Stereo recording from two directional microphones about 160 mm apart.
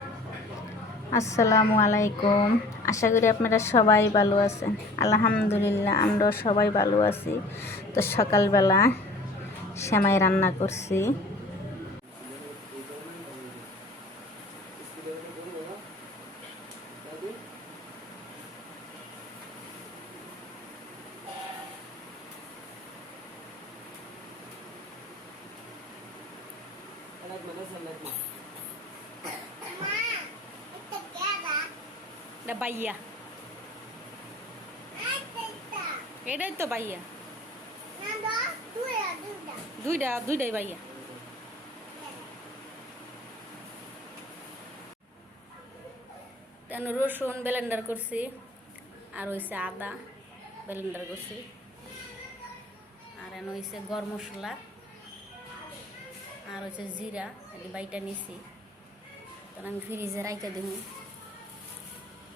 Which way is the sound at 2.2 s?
30° left (ahead or behind).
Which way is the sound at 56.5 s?
5° right (ahead or behind).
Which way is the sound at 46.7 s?
10° right (ahead or behind).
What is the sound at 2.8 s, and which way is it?
A woman's voice, 20° left (ahead or behind).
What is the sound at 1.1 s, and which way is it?
A woman's voice, 20° left (ahead or behind).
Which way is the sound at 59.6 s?
15° right (ahead or behind).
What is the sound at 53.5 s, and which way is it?
A woman's voice, centre (ahead or behind).